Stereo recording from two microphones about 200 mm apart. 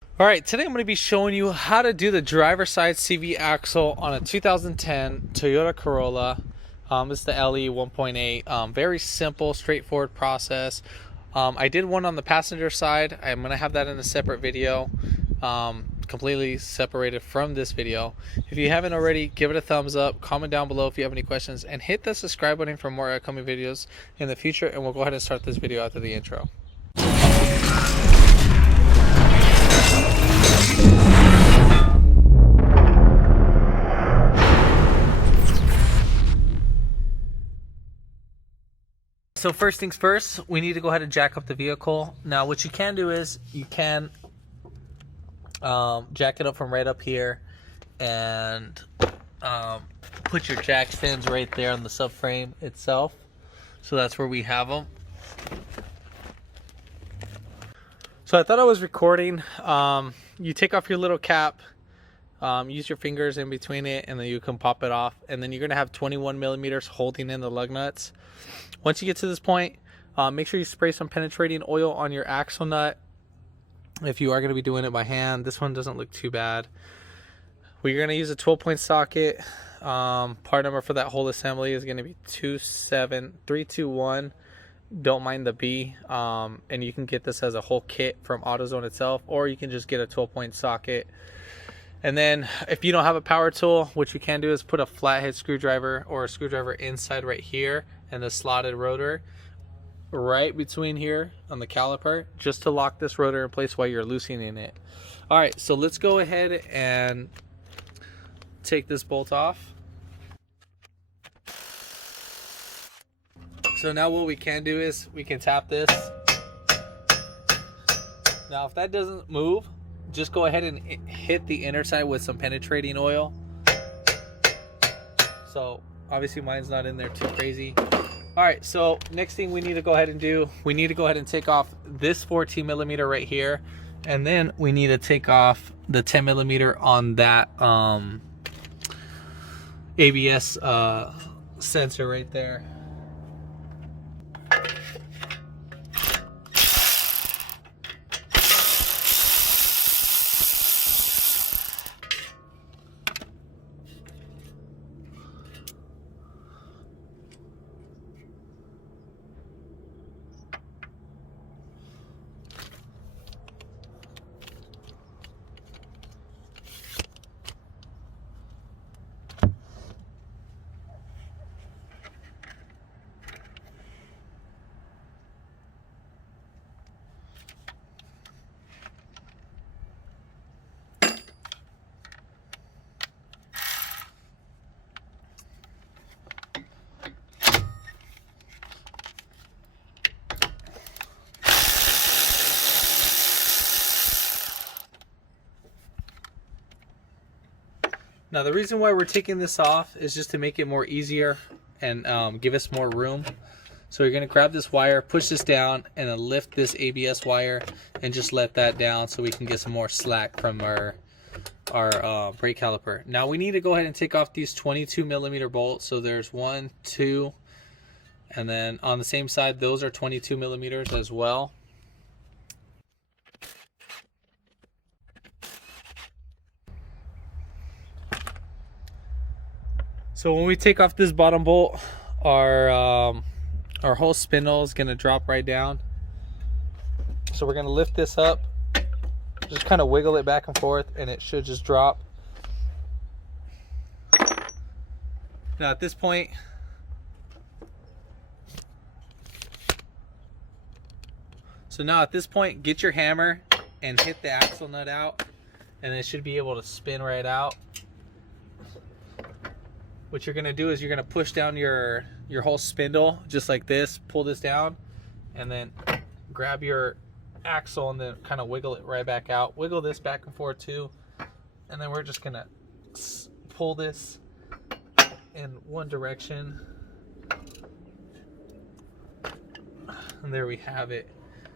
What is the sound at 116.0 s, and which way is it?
Music, 15° left (ahead or behind).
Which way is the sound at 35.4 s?
Centre (ahead or behind).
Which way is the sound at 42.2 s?
10° left (ahead or behind).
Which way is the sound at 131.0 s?
30° right (ahead or behind).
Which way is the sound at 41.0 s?
10° right (ahead or behind).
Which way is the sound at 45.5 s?
20° left (ahead or behind).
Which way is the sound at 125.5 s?
25° right (ahead or behind).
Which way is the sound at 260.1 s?
40° right (ahead or behind).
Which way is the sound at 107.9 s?
50° right (ahead or behind).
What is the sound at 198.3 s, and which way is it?
Speech, 55° left (ahead or behind).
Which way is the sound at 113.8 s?
50° right (ahead or behind).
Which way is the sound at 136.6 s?
50° right (ahead or behind).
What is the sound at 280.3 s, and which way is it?
Speech, 45° right (ahead or behind).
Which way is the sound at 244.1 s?
10° right (ahead or behind).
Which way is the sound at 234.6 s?
45° right (ahead or behind).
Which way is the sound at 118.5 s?
30° right (ahead or behind).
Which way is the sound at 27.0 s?
Centre (ahead or behind).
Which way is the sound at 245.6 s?
60° right (ahead or behind).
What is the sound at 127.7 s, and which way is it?
Speech, 25° right (ahead or behind).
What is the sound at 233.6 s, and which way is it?
Speech, 45° right (ahead or behind).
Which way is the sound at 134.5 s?
60° right (ahead or behind).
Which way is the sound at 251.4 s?
55° right (ahead or behind).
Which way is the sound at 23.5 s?
Centre (ahead or behind).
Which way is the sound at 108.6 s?
50° right (ahead or behind).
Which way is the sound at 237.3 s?
25° right (ahead or behind).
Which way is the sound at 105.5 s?
45° right (ahead or behind).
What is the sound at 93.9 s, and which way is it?
Speech, 10° right (ahead or behind).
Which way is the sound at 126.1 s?
50° right (ahead or behind).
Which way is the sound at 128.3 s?
45° right (ahead or behind).